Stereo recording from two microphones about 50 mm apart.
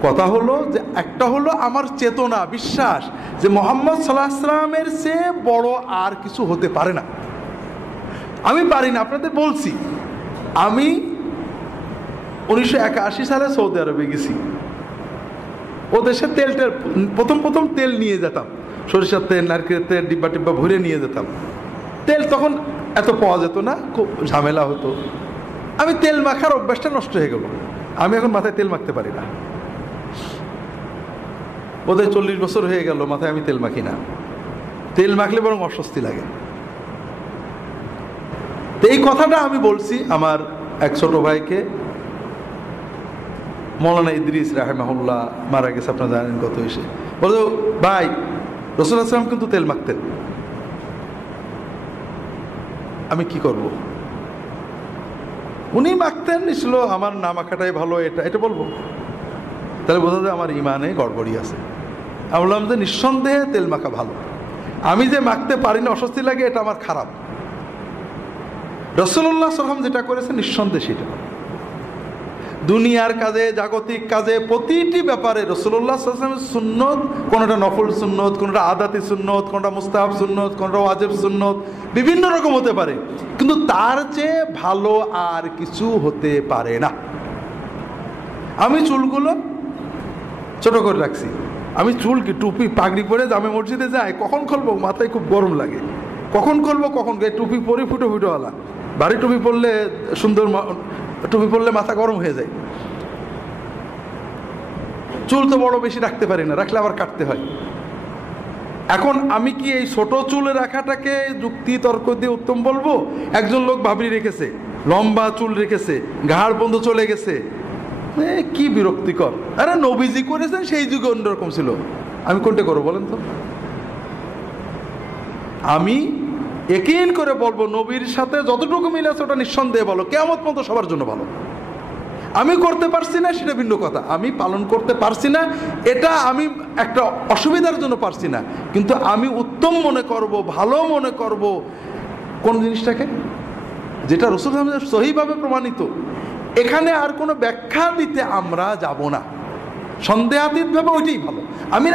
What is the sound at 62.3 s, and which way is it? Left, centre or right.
A man's voice, centre.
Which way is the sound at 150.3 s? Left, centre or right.
Centre.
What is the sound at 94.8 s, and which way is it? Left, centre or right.
A man's voice, right.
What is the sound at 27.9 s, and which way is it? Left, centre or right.
A man's voice, centre.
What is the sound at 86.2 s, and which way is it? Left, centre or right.
A man's voice, centre.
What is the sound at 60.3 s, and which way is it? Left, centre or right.
A man's voice, centre.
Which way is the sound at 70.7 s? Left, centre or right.
Right.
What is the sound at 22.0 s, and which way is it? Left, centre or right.
A man's voice, centre.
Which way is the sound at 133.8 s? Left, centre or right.
Centre.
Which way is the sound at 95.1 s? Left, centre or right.
Centre.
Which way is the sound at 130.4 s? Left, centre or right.
Centre.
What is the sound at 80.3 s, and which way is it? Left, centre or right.
A man's voice, centre.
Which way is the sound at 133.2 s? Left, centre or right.
Centre.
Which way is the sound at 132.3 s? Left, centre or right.
Right.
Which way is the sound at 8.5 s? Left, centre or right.
Centre.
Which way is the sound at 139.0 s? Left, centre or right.
Centre.